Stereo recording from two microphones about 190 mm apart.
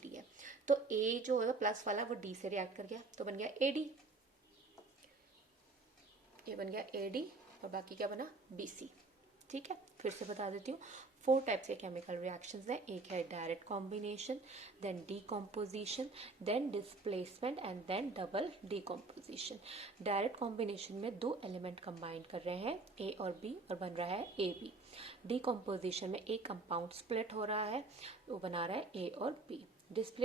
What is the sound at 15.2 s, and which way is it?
A woman's voice, 35° right (ahead or behind).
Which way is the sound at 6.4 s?
50° right (ahead or behind).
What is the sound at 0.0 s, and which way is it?
A woman's voice, 40° right (ahead or behind).